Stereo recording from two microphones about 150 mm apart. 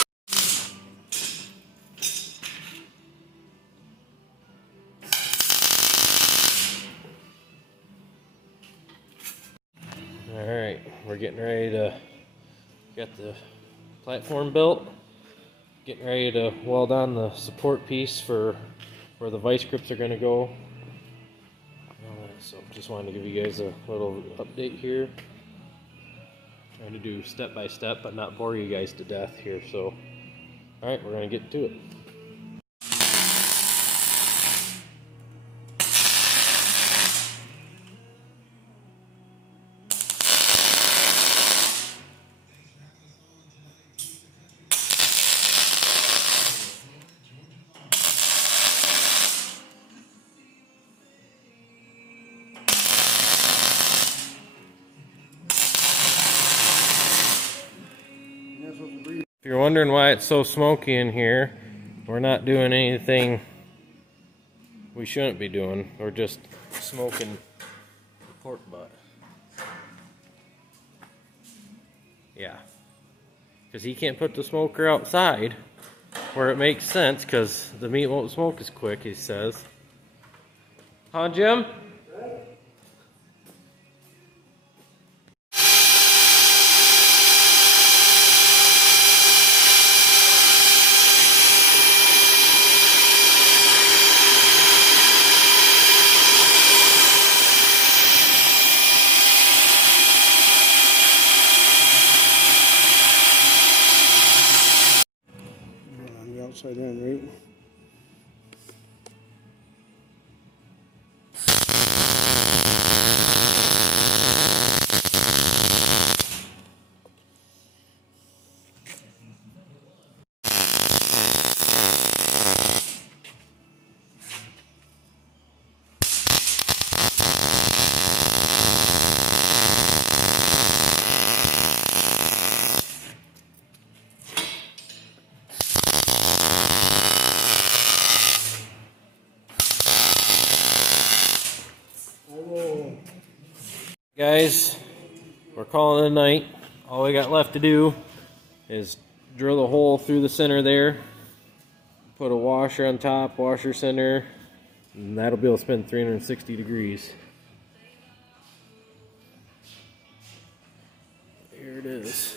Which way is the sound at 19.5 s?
45° left (ahead or behind).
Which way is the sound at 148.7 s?
50° left (ahead or behind).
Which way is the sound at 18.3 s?
20° left (ahead or behind).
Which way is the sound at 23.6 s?
10° left (ahead or behind).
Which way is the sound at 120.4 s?
15° left (ahead or behind).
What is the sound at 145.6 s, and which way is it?
Speech, 5° left (ahead or behind).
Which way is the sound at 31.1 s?
55° left (ahead or behind).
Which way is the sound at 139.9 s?
Centre (ahead or behind).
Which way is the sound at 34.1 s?
10° right (ahead or behind).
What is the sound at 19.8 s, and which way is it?
Speech, 60° left (ahead or behind).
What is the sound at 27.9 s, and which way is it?
A man's voice, 20° left (ahead or behind).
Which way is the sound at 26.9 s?
55° left (ahead or behind).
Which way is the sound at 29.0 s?
60° left (ahead or behind).